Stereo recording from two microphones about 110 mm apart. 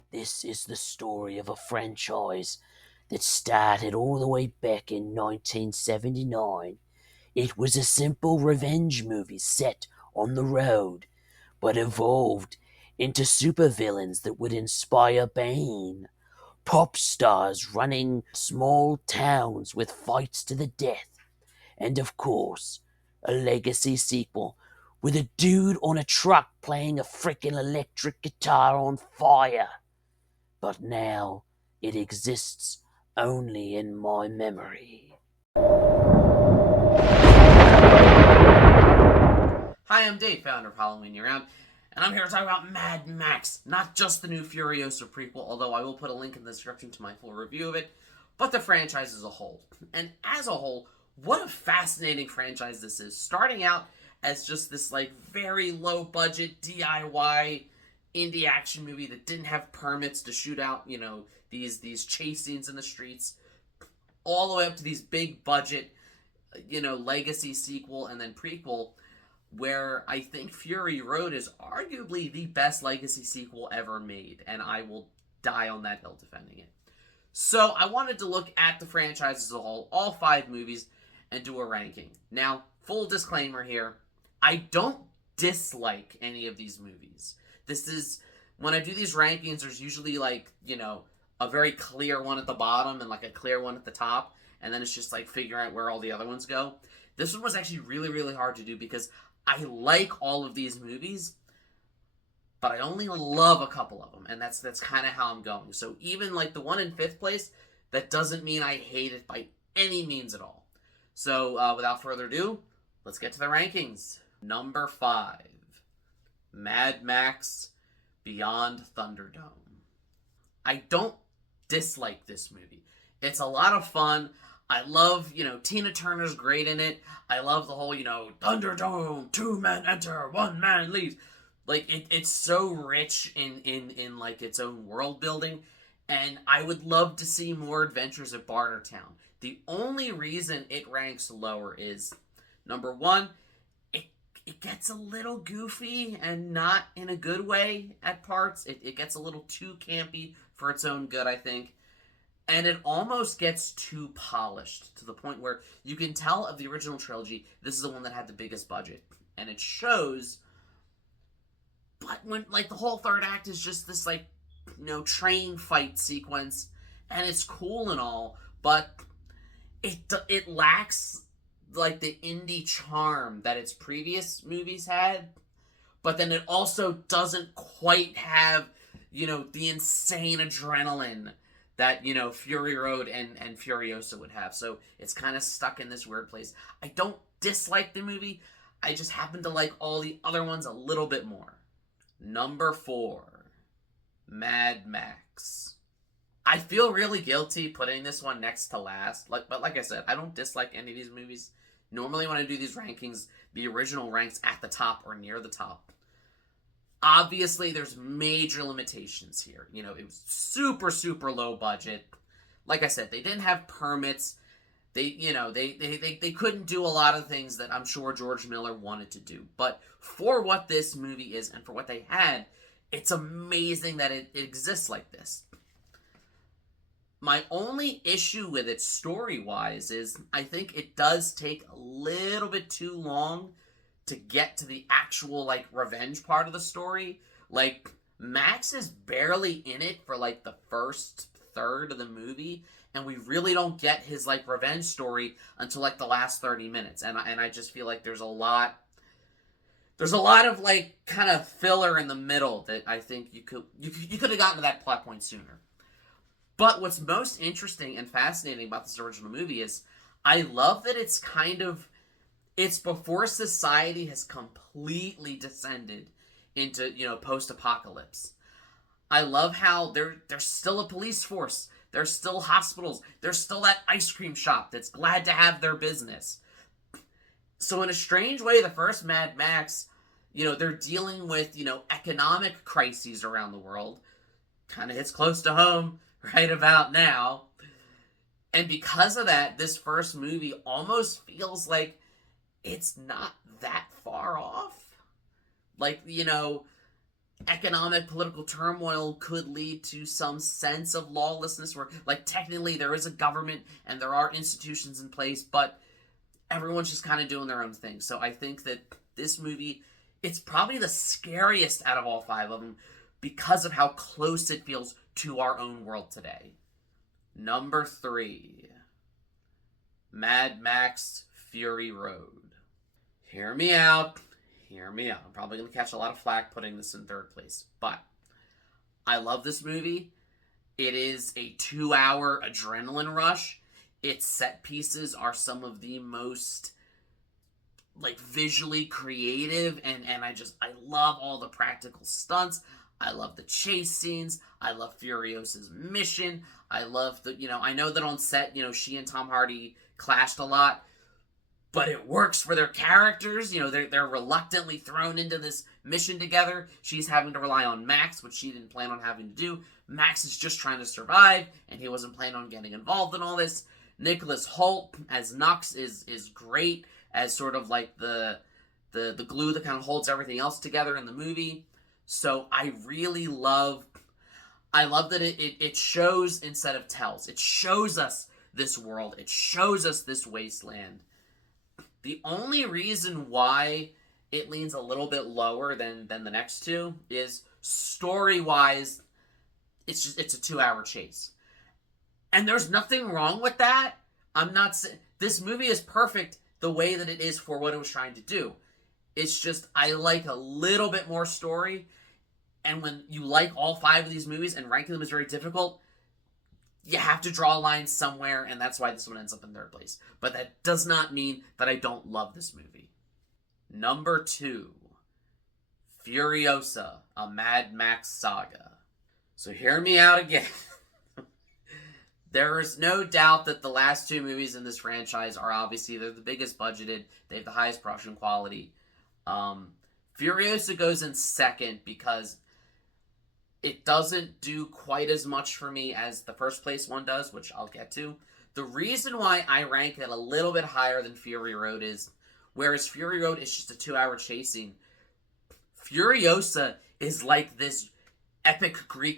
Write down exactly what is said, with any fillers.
This is the story of a franchise that started all the way back in nineteen seventy-nine. It was a simple revenge movie set on the road, but evolved into supervillains that would inspire Bane. Pop stars running small towns with fights to the death. And of course, a legacy sequel with a dude on a truck playing a frickin' electric guitar on fire. But now it exists only in my memory. Hi, I'm Dave, founder of Halloween Year Round, and I'm here to talk about Mad Max. Not just the new Furiosa prequel, although I will put a link in the description to my full review of it, but the franchise as a whole. And as a whole, what a fascinating franchise this is. Starting out as just this like very low budget D I Y indie action movie that didn't have permits to shoot out, you know, these these chase scenes in the streets, all the way up to these big budget, you know, legacy sequel and then prequel, where I think Fury Road is arguably the best legacy sequel ever made, and I will die on that hill defending it. So I wanted to look at the franchise as a whole, all five movies, and do a ranking. Now, full disclaimer here, I don't dislike any of these movies. This is, when I do these rankings, there's usually like, you know, a very clear one at the bottom and like a clear one at the top, and then it's just like figuring out where all the other ones go. This one was actually really, really hard to do because I like all of these movies, but I only love a couple of them, and that's that's kind of how I'm going. So even like the one in fifth place, that doesn't mean I hate it by any means at all. So uh, without further ado, let's get to the rankings. Number five, Mad Max Beyond Thunderdome. I don't dislike this movie. It's a lot of fun. I love, you know, Tina Turner's great in it. I love the whole, you know, Thunderdome, two men enter, one man leaves. Like, it, it's so rich in, in, in, like, its own world building. And I would love to see more adventures at Bartertown. The only reason it ranks lower is, number one, it it gets a little goofy and not in a good way at parts. It, it gets a little too campy for its own good, I think. And it almost gets too polished to the point where you can tell of the original trilogy, this is the one that had the biggest budget. And it shows, but when, like, the whole third act is just this, like, you know, train fight sequence, and it's cool and all, but it it lacks, like, the indie charm that its previous movies had, but then it also doesn't quite have, you know, the insane adrenaline that, you know, Fury Road and, and Furiosa would have. So it's kind of stuck in this weird place. I don't dislike the movie. I just happen to like all the other ones a little bit more. Number four, Mad Max. I feel really guilty putting this one next to last. Like, but like I said, I don't dislike any of these movies. Normally when I do these rankings, the original ranks at the top or near the top. Obviously, there's major limitations here. You know, it was super, super low budget. Like I said, they didn't have permits. They, you know, they, they, they, they couldn't do a lot of things that I'm sure George Miller wanted to do. But for what this movie is and for what they had, it's amazing that it, it exists like this. My only issue with it story-wise is I think it does take a little bit too long to get to the actual, like, revenge part of the story. Like, Max is barely in it for, like, the first third of the movie, and we really don't get his, like, revenge story until, like, the last thirty minutes. And I, and I just feel like there's a lot... There's a lot of, like, kind of filler in the middle that I think you could... You, you could have gotten to that plot point sooner. But what's most interesting and fascinating about this original movie is I love that it's kind of... It's before society has completely descended into, you know, post-apocalypse. I love how there there's still a police force. There's still hospitals. There's still that ice cream shop that's glad to have their business. So in a strange way, the first Mad Max, you know, they're dealing with, you know, economic crises around the world. Kind of hits close to home right about now. And because of that, this first movie almost feels like it's not that far off. Like, you know, economic, political turmoil could lead to some sense of lawlessness where, like, technically there is a government and there are institutions in place, but everyone's just kind of doing their own thing. So I think that this movie, it's probably the scariest out of all five of them because of how close it feels to our own world today. Number three, Mad Max Fury Road. Hear me out. Hear me out. I'm probably going to catch a lot of flack putting this in third place. But I love this movie. It is a two-hour adrenaline rush. Its set pieces are some of the most, like, visually creative. And, and I just, I love all the practical stunts. I love the chase scenes. I love Furios's mission. I love the, you know, I know that on set, you know, she and Tom Hardy clashed a lot. But it works for their characters. You know, they're, they're reluctantly thrown into this mission together. She's having to rely on Max, which she didn't plan on having to do. Max is just trying to survive, and he wasn't planning on getting involved in all this. Nicholas Hoult as Nux is is great, as sort of like the, the, the glue that kind of holds everything else together in the movie. So I really love... I love that it, it, it shows instead of tells. It shows us this world. It shows us this wasteland. The only reason why it leans a little bit lower than, than the next two is story-wise, it's just it's a two-hour chase. And there's nothing wrong with that. I'm not saying... This movie is perfect the way that it is for what it was trying to do. It's just, I like a little bit more story. And when you like all five of these movies and ranking them is very difficult, you have to draw a line somewhere, and that's why this one ends up in third place. But that does not mean that I don't love this movie. Number two, Furiosa, a Mad Max saga. So hear me out again. There is no doubt that the last two movies in this franchise are obviously, they're the biggest budgeted, they have the highest production quality. Um, Furiosa goes in second because it doesn't do quite as much for me as the first place one does, which I'll get to. The reason why I rank it a little bit higher than Fury Road is, whereas Fury Road is just a two-hour chase scene, Furiosa is like this epic Greek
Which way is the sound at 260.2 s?
25° left (ahead or behind).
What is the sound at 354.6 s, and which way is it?
Speech, 25° left (ahead or behind).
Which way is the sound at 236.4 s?
25° left (ahead or behind).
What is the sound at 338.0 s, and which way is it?
Speech, 25° left (ahead or behind).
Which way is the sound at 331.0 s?
25° left (ahead or behind).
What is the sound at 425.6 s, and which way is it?
Speech, 25° left (ahead or behind).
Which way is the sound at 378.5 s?
20° left (ahead or behind).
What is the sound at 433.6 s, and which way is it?
Speech, 30° left (ahead or behind).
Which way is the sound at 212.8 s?
25° left (ahead or behind).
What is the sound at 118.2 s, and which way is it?
Speech, 25° left (ahead or behind).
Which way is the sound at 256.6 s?
25° left (ahead or behind).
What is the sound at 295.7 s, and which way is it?
Speech, 25° left (ahead or behind).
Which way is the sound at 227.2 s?
25° left (ahead or behind).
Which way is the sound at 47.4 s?
25° left (ahead or behind).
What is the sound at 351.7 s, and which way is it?
Speech, 25° left (ahead or behind).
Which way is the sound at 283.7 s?
25° left (ahead or behind).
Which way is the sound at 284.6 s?
25° left (ahead or behind).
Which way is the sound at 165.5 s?
25° left (ahead or behind).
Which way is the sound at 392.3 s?
25° left (ahead or behind).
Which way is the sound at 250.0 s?
25° left (ahead or behind).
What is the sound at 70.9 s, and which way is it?
Speech, 20° left (ahead or behind).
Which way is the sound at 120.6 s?
25° left (ahead or behind).